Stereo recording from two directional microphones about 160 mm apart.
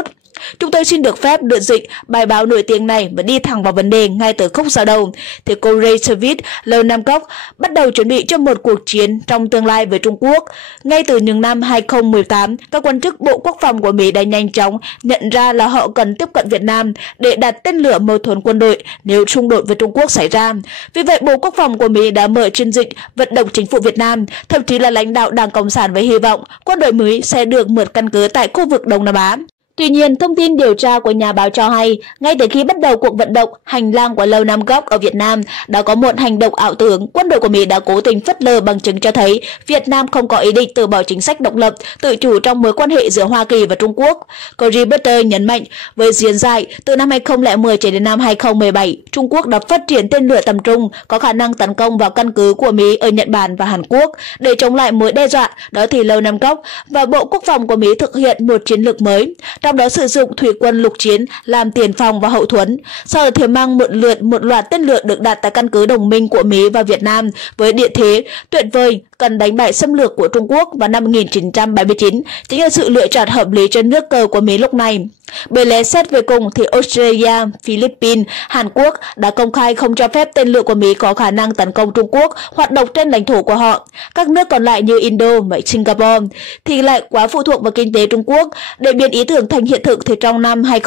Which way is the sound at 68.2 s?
45° left (ahead or behind).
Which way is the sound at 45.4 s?
45° left (ahead or behind).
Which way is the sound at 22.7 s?
50° left (ahead or behind).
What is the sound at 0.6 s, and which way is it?
Speech, 45° left (ahead or behind).